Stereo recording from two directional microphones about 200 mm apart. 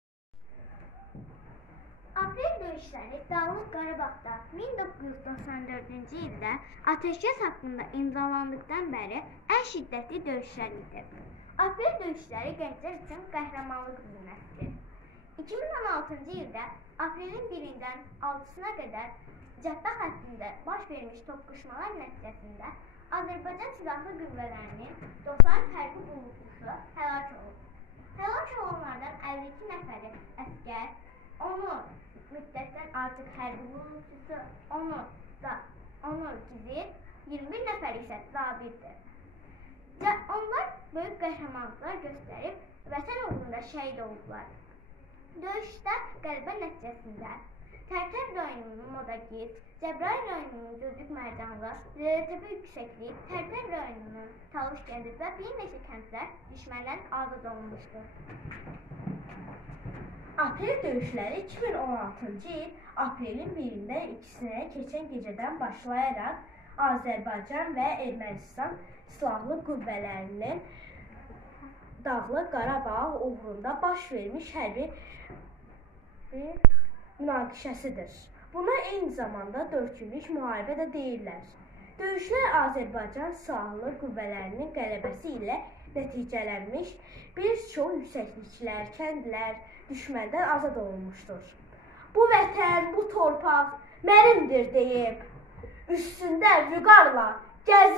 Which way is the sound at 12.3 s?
15° left (ahead or behind).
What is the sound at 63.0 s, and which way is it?
A woman's voice, 15° right (ahead or behind).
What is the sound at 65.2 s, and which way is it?
A woman's voice, 15° right (ahead or behind).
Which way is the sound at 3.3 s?
30° left (ahead or behind).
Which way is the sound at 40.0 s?
20° right (ahead or behind).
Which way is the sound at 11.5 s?
30° left (ahead or behind).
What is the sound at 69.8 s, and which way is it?
A woman's voice, 20° right (ahead or behind).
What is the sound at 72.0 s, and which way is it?
A woman's voice, 20° right (ahead or behind).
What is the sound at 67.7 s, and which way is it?
A woman's voice, 15° right (ahead or behind).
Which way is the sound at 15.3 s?
20° right (ahead or behind).